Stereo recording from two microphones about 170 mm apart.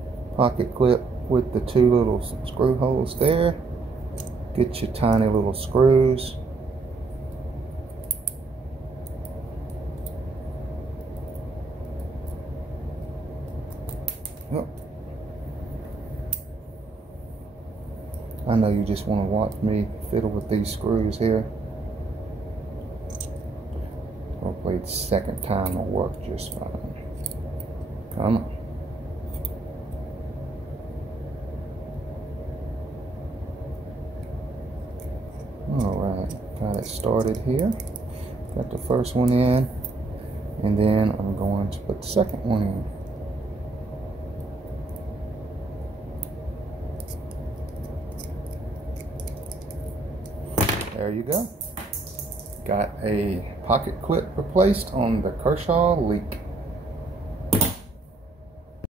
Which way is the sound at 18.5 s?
35° right (ahead or behind).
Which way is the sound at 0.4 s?
35° right (ahead or behind).